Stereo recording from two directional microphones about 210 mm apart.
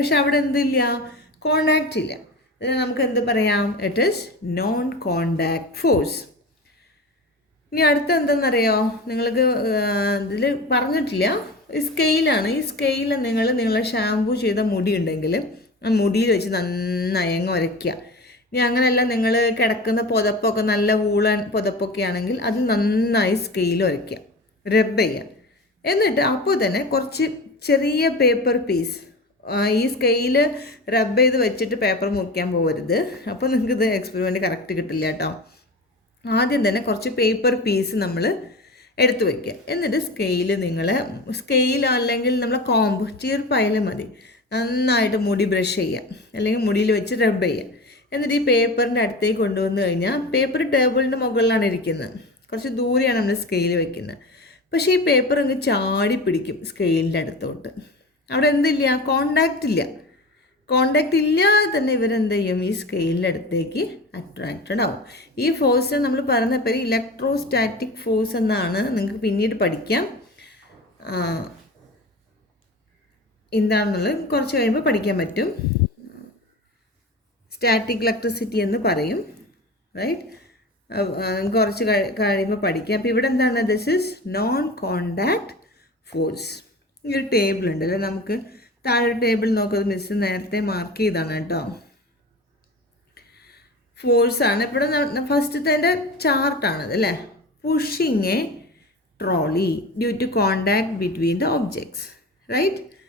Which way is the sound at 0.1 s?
50° left (ahead or behind).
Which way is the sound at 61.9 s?
50° left (ahead or behind).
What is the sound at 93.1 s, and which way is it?
A woman's voice, 50° left (ahead or behind).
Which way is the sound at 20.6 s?
50° left (ahead or behind).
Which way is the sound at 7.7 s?
50° left (ahead or behind).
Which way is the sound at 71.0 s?
50° left (ahead or behind).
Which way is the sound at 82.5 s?
50° left (ahead or behind).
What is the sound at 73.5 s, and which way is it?
A woman's voice, 50° left (ahead or behind).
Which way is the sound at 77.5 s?
50° left (ahead or behind).